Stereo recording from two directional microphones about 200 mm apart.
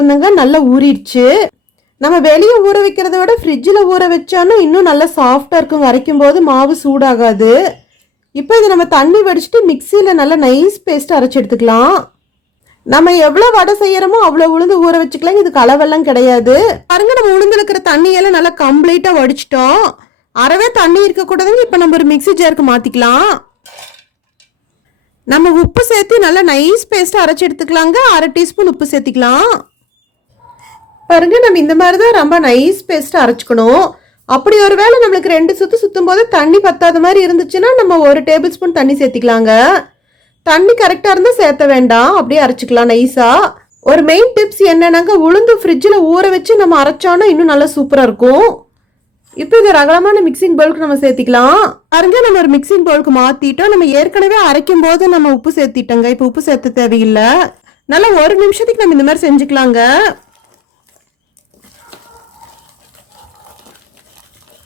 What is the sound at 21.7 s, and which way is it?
A woman's voice, 60° left (ahead or behind).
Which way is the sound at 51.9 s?
50° left (ahead or behind).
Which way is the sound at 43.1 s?
Centre (ahead or behind).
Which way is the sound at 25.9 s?
60° left (ahead or behind).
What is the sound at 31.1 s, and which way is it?
A woman's voice, centre (ahead or behind).